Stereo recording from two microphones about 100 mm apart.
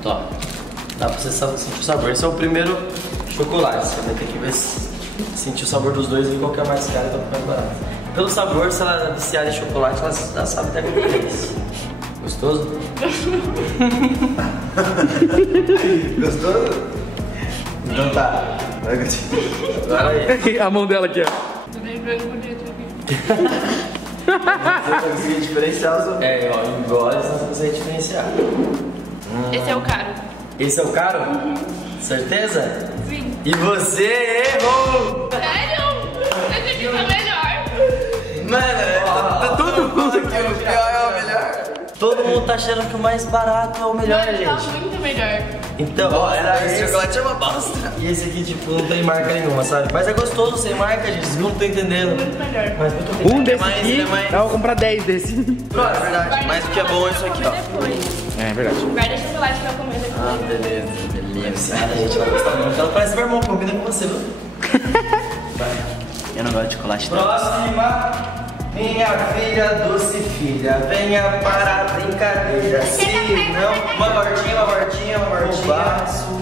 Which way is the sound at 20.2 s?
10° left (ahead or behind).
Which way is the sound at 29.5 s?
Centre (ahead or behind).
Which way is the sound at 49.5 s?
Centre (ahead or behind).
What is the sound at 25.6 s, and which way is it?
A man's voice, 30° left (ahead or behind).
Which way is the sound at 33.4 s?
10° right (ahead or behind).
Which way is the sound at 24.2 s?
5° right (ahead or behind).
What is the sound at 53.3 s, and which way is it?
Speech, 5° left (ahead or behind).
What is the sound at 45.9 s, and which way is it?
Speech, 20° right (ahead or behind).